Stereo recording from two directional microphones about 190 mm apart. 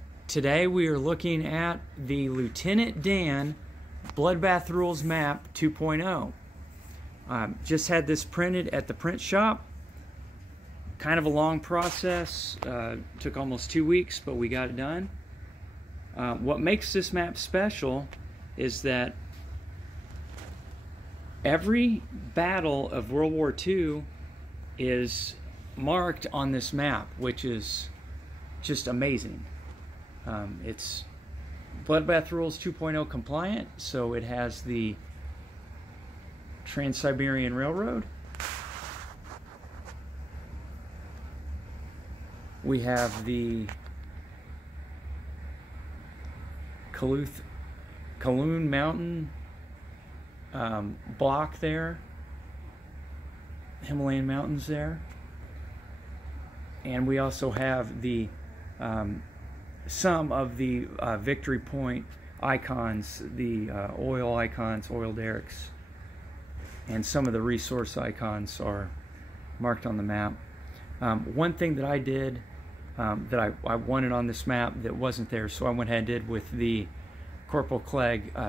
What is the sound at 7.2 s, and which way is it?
Speech, 10° right (ahead or behind).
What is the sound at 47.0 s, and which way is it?
Speech, 10° right (ahead or behind).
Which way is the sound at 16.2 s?
Centre (ahead or behind).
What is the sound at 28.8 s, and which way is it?
Speech, 10° right (ahead or behind).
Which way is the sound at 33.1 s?
5° right (ahead or behind).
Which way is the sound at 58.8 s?
Centre (ahead or behind).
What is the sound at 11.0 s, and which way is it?
Speech, 5° right (ahead or behind).